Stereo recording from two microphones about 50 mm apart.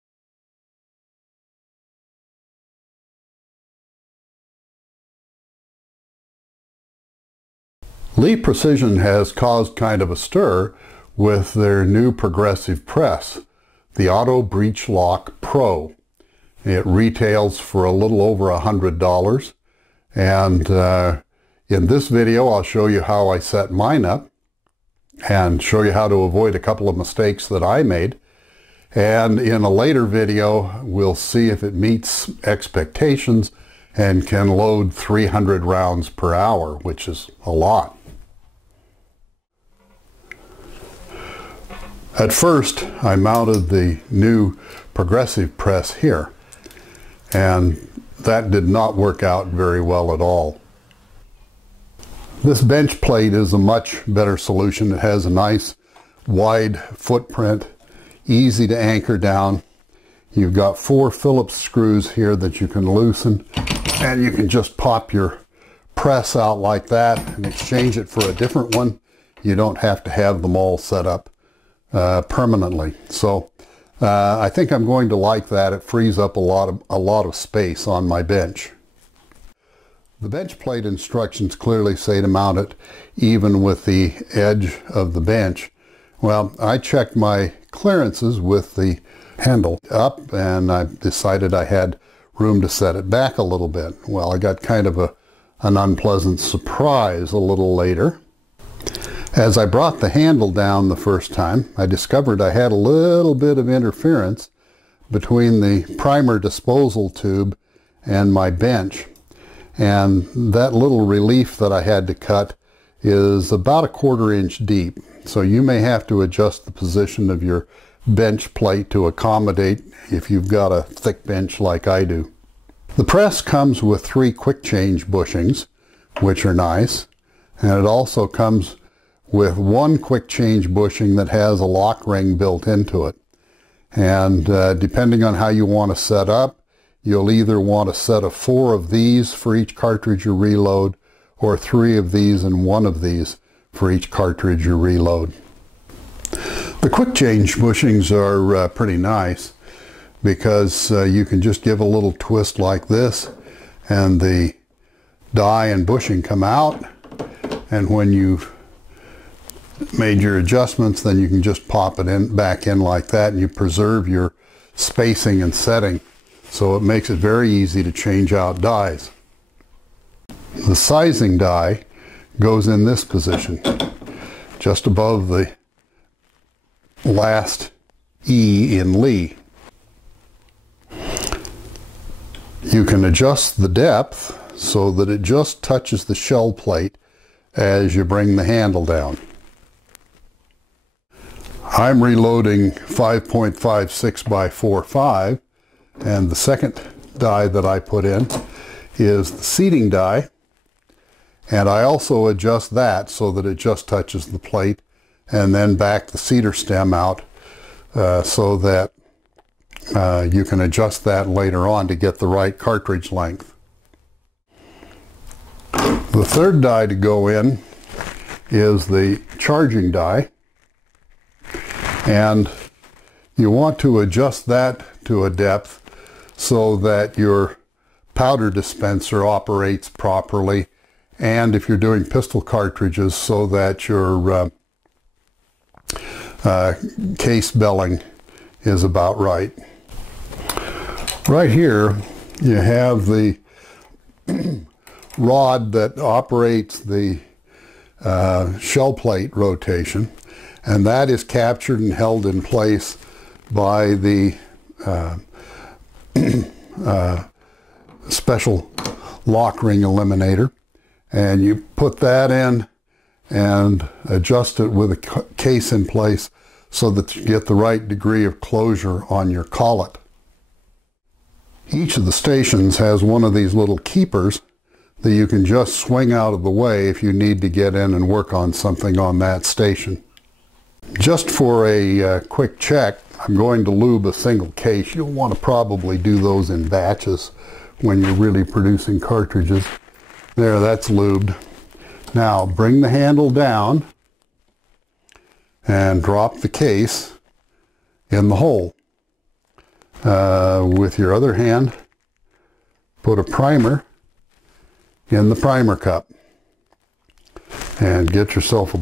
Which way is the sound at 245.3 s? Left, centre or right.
Right.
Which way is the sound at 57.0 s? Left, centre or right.
Right.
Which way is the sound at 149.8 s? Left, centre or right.
Centre.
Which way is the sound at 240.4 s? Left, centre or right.
Right.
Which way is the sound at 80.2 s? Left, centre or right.
Centre.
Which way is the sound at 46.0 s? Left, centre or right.
Centre.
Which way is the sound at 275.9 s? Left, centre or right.
Centre.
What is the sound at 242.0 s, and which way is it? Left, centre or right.
Speech, centre.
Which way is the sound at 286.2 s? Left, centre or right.
Centre.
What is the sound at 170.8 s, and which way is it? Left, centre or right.
Speech, centre.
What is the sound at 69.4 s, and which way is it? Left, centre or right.
Speech, right.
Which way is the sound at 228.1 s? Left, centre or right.
Right.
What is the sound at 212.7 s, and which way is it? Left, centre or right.
A man's voice, centre.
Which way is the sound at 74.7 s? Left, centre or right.
Right.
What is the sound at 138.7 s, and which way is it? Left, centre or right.
Speech, right.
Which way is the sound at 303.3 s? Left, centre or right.
Right.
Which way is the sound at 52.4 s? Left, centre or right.
Right.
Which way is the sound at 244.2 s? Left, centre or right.
Centre.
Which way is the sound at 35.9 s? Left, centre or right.
Right.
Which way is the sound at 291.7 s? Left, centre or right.
Right.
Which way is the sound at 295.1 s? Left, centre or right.
Centre.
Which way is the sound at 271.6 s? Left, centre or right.
Centre.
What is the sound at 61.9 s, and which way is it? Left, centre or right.
Speech, right.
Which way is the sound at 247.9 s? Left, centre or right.
Centre.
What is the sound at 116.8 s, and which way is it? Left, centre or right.
Speech, centre.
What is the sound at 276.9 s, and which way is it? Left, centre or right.
Speech, centre.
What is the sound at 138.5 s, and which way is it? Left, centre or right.
Speech, centre.